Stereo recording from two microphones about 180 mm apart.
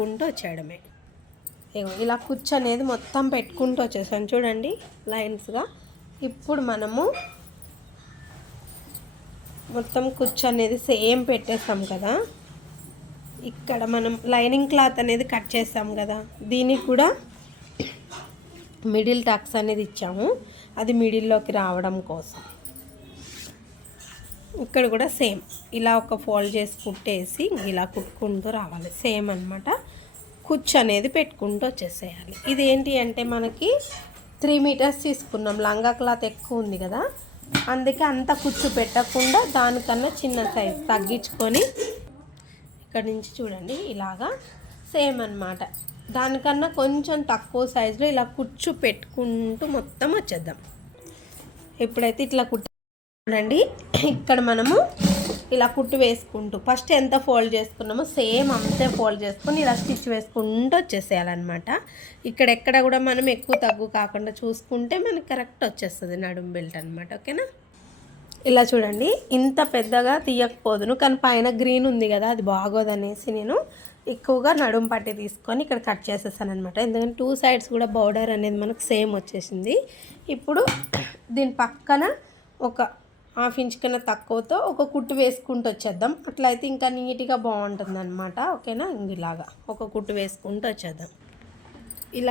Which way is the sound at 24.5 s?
40° left (ahead or behind).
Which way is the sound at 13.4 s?
35° left (ahead or behind).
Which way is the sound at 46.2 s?
30° left (ahead or behind).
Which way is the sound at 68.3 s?
25° left (ahead or behind).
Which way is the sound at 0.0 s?
45° left (ahead or behind).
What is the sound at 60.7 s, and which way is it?
Speech, 40° left (ahead or behind).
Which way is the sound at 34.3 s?
20° left (ahead or behind).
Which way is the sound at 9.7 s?
30° left (ahead or behind).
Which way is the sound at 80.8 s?
10° left (ahead or behind).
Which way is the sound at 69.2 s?
10° left (ahead or behind).